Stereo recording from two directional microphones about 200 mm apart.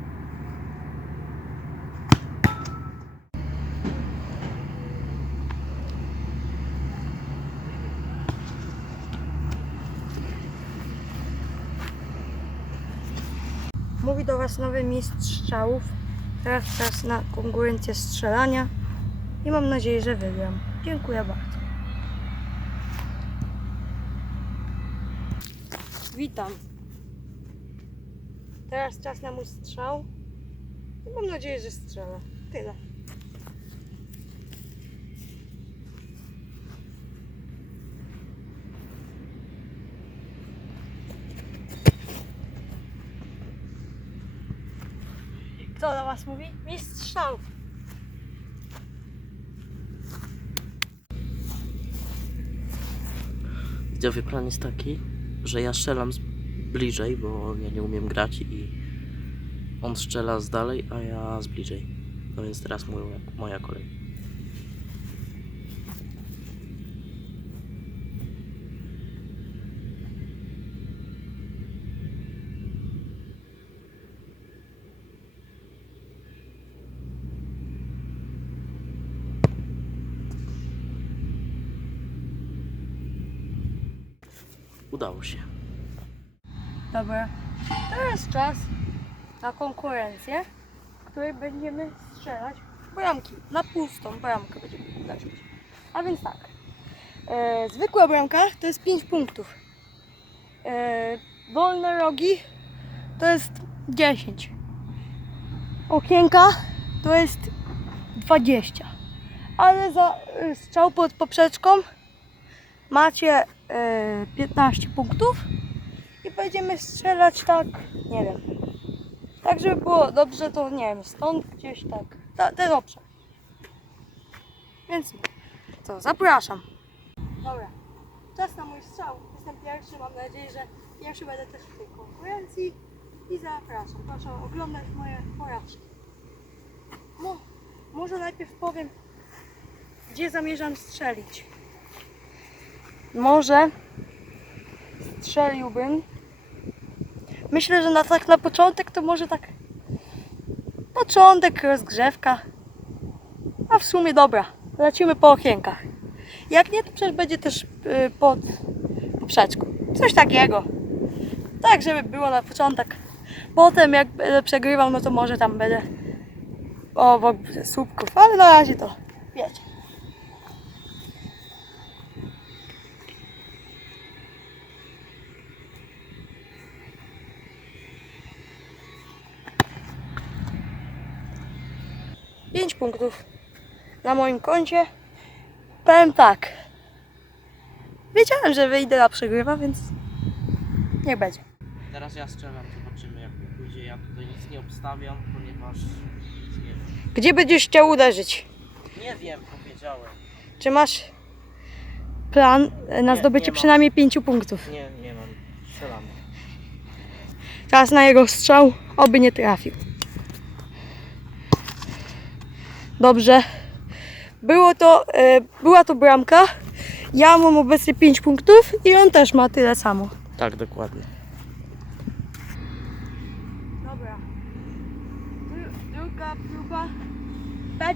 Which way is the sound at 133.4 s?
15° left (ahead or behind).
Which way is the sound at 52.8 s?
10° left (ahead or behind).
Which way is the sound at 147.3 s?
Centre (ahead or behind).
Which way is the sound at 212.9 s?
Centre (ahead or behind).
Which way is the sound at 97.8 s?
20° left (ahead or behind).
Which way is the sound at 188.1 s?
Centre (ahead or behind).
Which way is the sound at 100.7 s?
Centre (ahead or behind).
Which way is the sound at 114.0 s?
10° left (ahead or behind).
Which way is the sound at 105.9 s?
10° left (ahead or behind).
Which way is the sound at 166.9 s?
Centre (ahead or behind).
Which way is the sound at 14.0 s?
Centre (ahead or behind).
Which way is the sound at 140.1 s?
Centre (ahead or behind).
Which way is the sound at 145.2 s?
5° right (ahead or behind).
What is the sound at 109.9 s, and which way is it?
Speech, 20° left (ahead or behind).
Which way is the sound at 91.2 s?
5° left (ahead or behind).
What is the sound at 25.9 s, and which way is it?
Walk, 20° left (ahead or behind).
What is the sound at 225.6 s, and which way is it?
Vehicle, 5° left (ahead or behind).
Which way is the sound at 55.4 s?
Centre (ahead or behind).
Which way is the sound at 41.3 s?
45° left (ahead or behind).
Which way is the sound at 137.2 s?
20° left (ahead or behind).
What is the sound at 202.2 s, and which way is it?
Speech, 5° left (ahead or behind).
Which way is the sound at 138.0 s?
5° left (ahead or behind).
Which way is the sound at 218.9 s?
35° left (ahead or behind).